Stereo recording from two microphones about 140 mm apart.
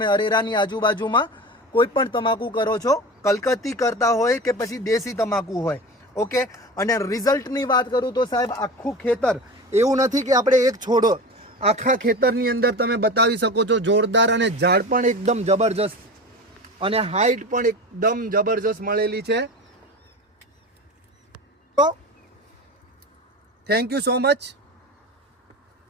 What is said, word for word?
અરેરાની આજુબાજુમાં કોઈ પણ તમાકુ કરો છો, કલકત્તી કરતા હોય કે પછી દેશી તમાકુ હોય, ઓકે. અને રિઝલ્ટની વાત કરું તો સાહેબ આખું ખેતર, એવું નથી કે આપણે એક છોડો, આખા ખેતરની અંદર તમે બતાવી શકો છો જોરદાર, અને ઝાડ પણ એકદમ જબરજસ્ત અને હાઈટ પણ એકદમ જબરજસ્ત મળેલી છે. તો થેન્ક યુ સો મચ.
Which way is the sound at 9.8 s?
25° right (ahead or behind).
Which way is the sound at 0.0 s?
35° left (ahead or behind).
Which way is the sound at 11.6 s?
55° right (ahead or behind).